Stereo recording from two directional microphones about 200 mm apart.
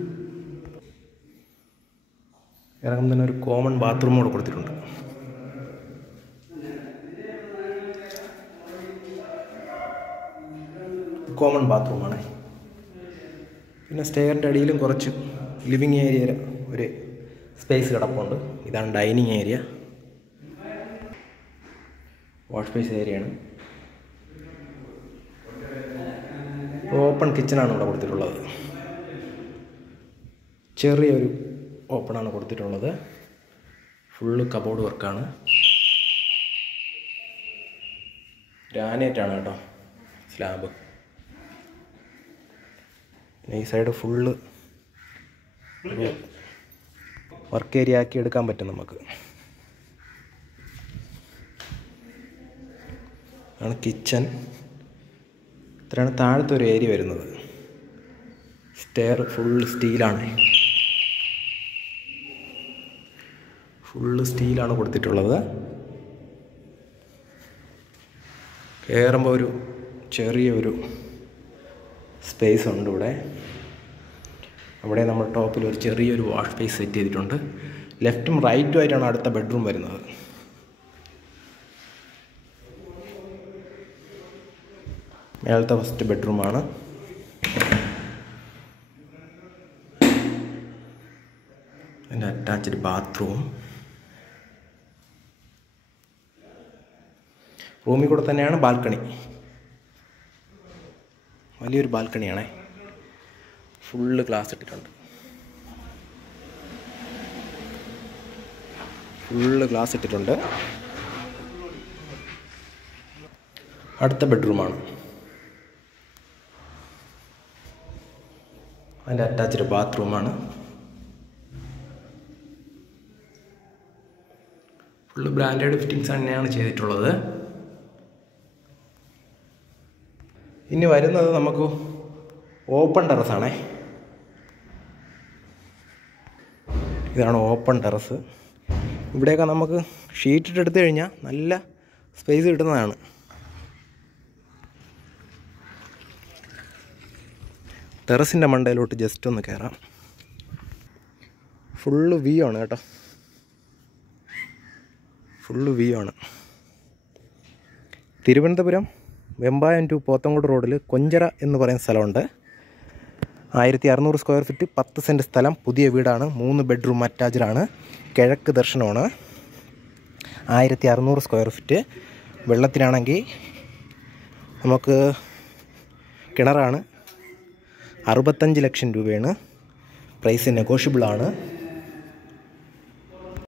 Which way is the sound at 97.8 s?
10° right (ahead or behind).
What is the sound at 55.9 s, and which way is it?
Speech, 10° right (ahead or behind).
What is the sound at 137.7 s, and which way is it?
A man's voice, 10° right (ahead or behind).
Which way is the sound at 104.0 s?
15° right (ahead or behind).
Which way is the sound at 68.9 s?
Centre (ahead or behind).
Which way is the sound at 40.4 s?
10° right (ahead or behind).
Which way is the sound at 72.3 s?
15° right (ahead or behind).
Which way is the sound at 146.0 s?
35° right (ahead or behind).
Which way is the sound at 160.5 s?
5° right (ahead or behind).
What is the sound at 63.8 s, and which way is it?
Speech, 5° left (ahead or behind).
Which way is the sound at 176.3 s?
5° right (ahead or behind).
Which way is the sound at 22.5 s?
Centre (ahead or behind).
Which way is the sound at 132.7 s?
25° right (ahead or behind).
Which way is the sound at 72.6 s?
Centre (ahead or behind).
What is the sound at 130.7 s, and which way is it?
A man's voice, 5° right (ahead or behind).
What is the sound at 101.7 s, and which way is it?
Speech, 5° left (ahead or behind).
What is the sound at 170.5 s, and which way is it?
Speech, centre (ahead or behind).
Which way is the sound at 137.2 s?
Centre (ahead or behind).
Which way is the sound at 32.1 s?
10° right (ahead or behind).